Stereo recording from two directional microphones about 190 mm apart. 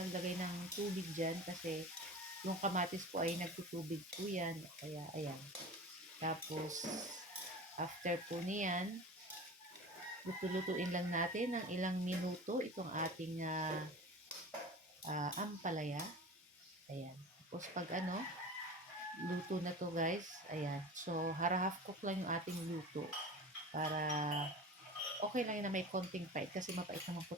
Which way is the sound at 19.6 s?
40° right (ahead or behind).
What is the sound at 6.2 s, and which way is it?
Speech, 40° right (ahead or behind).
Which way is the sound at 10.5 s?
40° right (ahead or behind).